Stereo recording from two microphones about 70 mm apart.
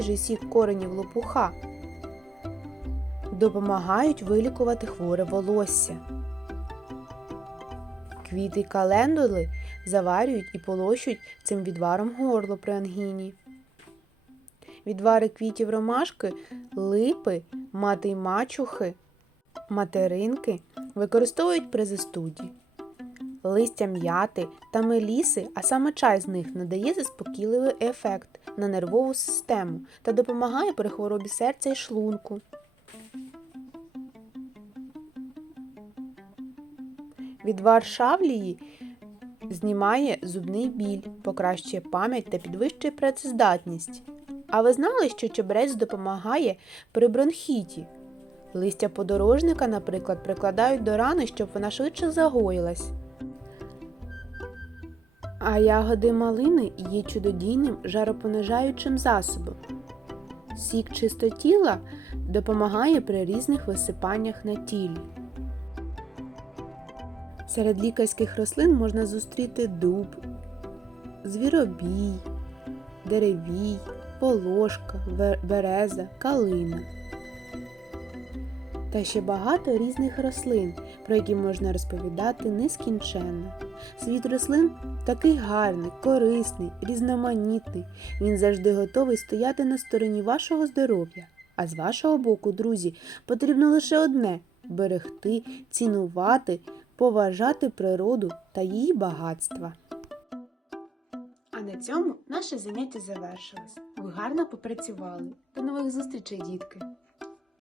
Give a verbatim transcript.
сік коренів лопуха. Допомагають вилікувати хворе волосся. Квіти календули заварюють і полощують цим відваром горло при ангіні. Відвари квітів ромашки, липи, мати й мачухи, материнки використовують при застуді. Листя м'яти та меліси, а саме чай з них, надає заспокійливий ефект на нервову систему та допомагає при хворобі серця і шлунку. Відвар шавлії знімає зубний біль, покращує пам'ять та підвищує працездатність. А ви знали, що чебрець допомагає при бронхіті? Листя подорожника, наприклад, прикладають до рани, щоб вона швидше загоїлась. А ягоди малини є чудодійним жаропонижаючим засобом. Сік чистотіла допомагає при різних висипаннях на тілі. Серед лікарських рослин можна зустріти дуб, звіробій, деревій, волошка, береза, калина. Та ще багато різних рослин, про які можна розповідати нескінченно. Світ рослин такий гарний, корисний, різноманітний. Він завжди готовий стояти на стороні вашого здоров'я. А з вашого боку, друзі, потрібно лише одне – берегти, цінувати, поважати природу та її багатства. А на цьому наше заняття завершилось. Ви гарно попрацювали. До нових зустрічей, дітки!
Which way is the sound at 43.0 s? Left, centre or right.
Centre.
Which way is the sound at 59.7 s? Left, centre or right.
Centre.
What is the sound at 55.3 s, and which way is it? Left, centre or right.
A woman's voice, right.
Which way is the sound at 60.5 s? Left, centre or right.
Right.